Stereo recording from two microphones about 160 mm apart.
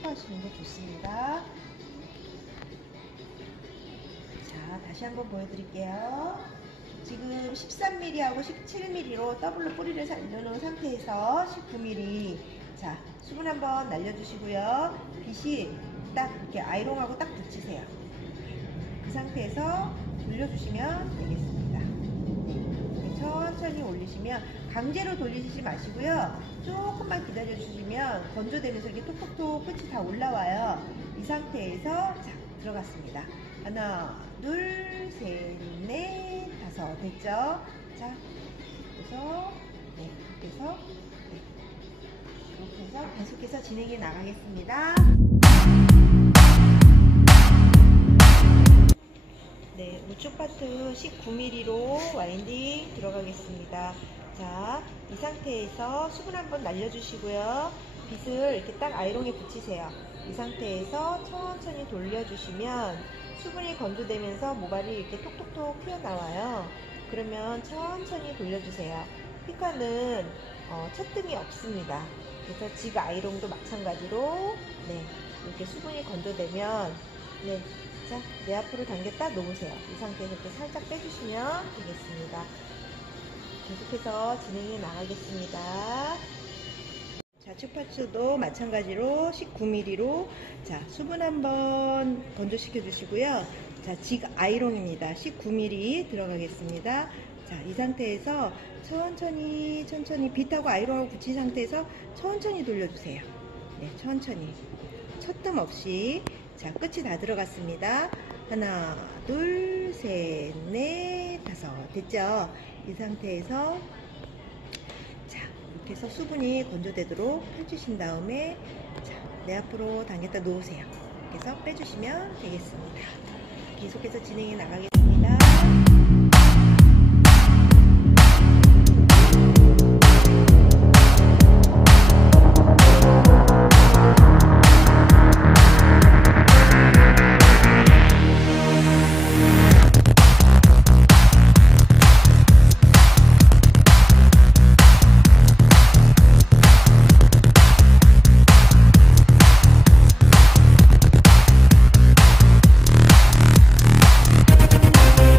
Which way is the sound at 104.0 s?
40° right (ahead or behind).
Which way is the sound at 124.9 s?
Centre (ahead or behind).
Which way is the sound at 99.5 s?
75° right (ahead or behind).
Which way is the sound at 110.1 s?
75° right (ahead or behind).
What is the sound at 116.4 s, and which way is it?
A woman's voice, 85° right.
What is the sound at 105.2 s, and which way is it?
Speech, 70° right (ahead or behind).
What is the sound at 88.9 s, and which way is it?
A woman's voice, 80° right.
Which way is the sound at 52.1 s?
15° left (ahead or behind).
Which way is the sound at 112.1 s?
75° right (ahead or behind).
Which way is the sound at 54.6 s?
15° left (ahead or behind).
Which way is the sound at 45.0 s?
Centre (ahead or behind).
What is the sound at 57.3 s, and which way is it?
A woman's voice, 15° left (ahead or behind).